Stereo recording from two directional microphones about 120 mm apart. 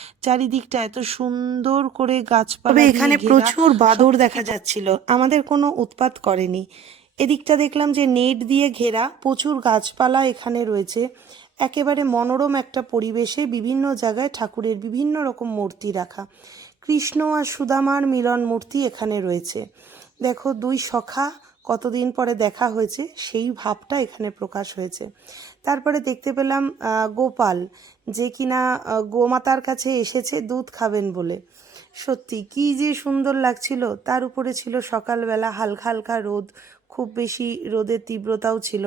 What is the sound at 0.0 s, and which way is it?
Speech, 60° right (ahead or behind).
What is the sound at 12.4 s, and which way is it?
Speech, 35° right (ahead or behind).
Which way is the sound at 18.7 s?
35° right (ahead or behind).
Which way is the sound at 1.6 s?
55° right (ahead or behind).